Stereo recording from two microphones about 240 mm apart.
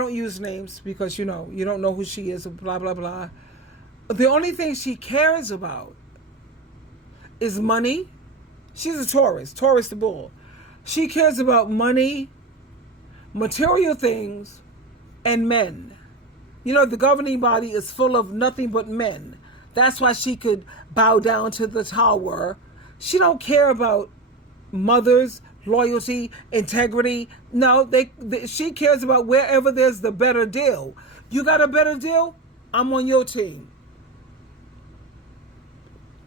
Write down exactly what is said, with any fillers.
I don't use names because, you know, you don't know who she is, blah, blah, blah. The only thing she cares about is money. She's a Taurus, Taurus the bull. She cares about money, material things, and men. You know, the governing body is full of nothing but men. That's why she could bow down to the tower. She don't care about mothers, loyalty, integrity. No, they, they she cares about wherever there's the better deal. You got a better deal? I'm on your team.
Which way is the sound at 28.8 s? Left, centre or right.
Left.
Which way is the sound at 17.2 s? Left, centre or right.
Left.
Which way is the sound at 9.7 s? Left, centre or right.
Left.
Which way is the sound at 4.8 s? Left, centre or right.
Left.